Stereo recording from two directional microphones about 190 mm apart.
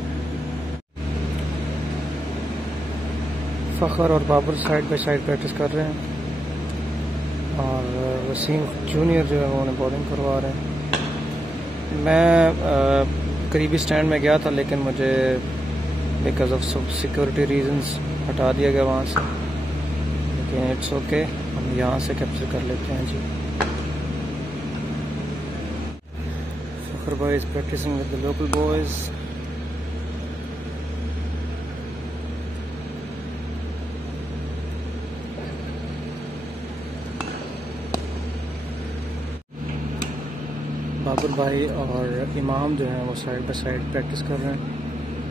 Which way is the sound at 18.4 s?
5° right (ahead or behind).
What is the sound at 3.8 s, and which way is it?
Speech, 10° right (ahead or behind).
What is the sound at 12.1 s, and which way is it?
Speech, 5° right (ahead or behind).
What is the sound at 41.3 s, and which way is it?
Speech, 20° right (ahead or behind).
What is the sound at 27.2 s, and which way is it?
Speech, 10° right (ahead or behind).